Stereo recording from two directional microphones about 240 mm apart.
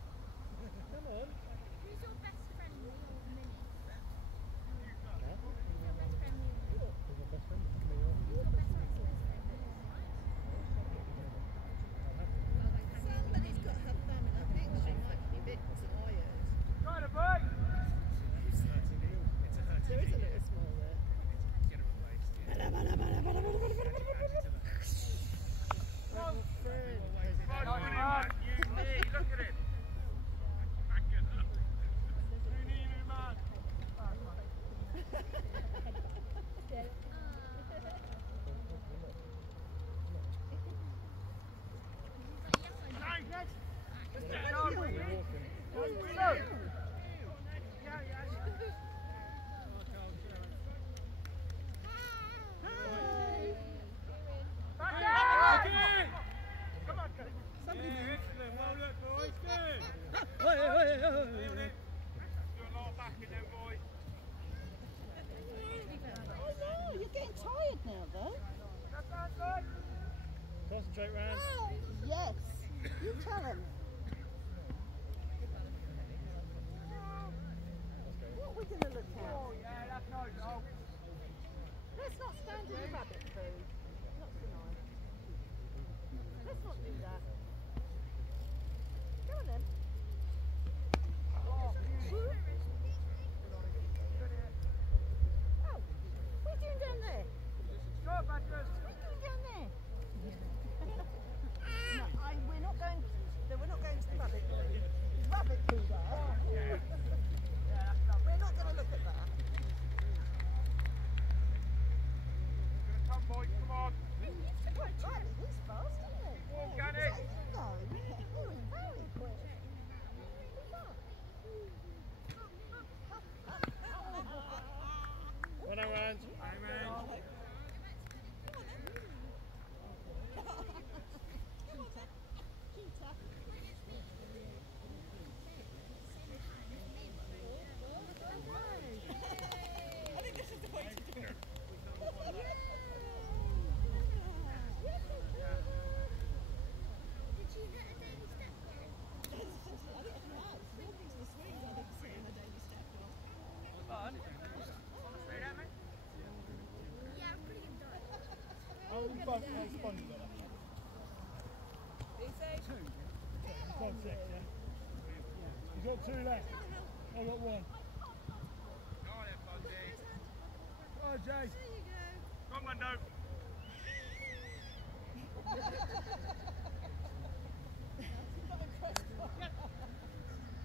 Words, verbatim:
Come on. Who's your best friend in your mini? Yeah. Who's your best friend in your mini? Who's your best friend? Who's your best friend's best friend? Somebody's got to have fun, and I think she might be a bit tired. Right, a boy! There is a little small there. Oh, friend. Right, man. You me. Look at it. Back it up. You need me, man. Let's get it on. Yeah, yeah. Come on, Kelly. Somebody yeah, excellent. Well done, boys. Good. Oh, oh, oh, oh. Do a lot back in them, boys. Oh no, you're getting tired now, though. That's right. Concentrate, Ran. Yes. You tell him. What are we going to look at? Oh, yeah, that's nice. Oh. Let's not stand in the rabbit food. Not tonight. Let's not do that. Go on then. Oh, oh, what are you doing down there? Go, Badgers. What are you doing down there? No, I, we're not going. No, we're not going to the rabbit food. Rabbit food there. Oh, yeah. Yeah, that's we're not going to look at that. Come, boys, come on. He's quite right. He's fast, isn't he? Walk on it. No, he was very quick. Well done, Rand. Amen. I think this is the way to do it. Did she get a daily step goal? I think it's nice. Walking to the swings, I think it's getting a daily step goal. Fun. Honestly, don't we? Yeah, I'm pretty good done. How many bugs and sponges are there? Two. You've got six, yeah? You've got two left. I've got one. Go on then, Bundy. Oh, Jay. There you go. Come on, Mando. That's another crossbar.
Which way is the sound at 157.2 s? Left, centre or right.
Right.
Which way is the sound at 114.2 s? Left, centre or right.
Right.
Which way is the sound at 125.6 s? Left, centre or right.
Right.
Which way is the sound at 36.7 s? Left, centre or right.
Right.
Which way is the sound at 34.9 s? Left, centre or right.
Right.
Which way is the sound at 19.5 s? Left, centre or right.
Right.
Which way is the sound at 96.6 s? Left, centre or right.
Centre.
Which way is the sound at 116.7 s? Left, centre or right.
Centre.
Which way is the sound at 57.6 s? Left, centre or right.
Right.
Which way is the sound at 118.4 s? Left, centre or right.
Centre.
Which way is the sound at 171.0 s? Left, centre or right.
Right.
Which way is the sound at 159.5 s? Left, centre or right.
Right.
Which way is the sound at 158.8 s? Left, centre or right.
Right.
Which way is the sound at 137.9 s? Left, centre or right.
Right.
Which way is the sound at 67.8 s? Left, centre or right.
Right.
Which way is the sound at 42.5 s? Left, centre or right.
Centre.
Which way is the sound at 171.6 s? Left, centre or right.
Right.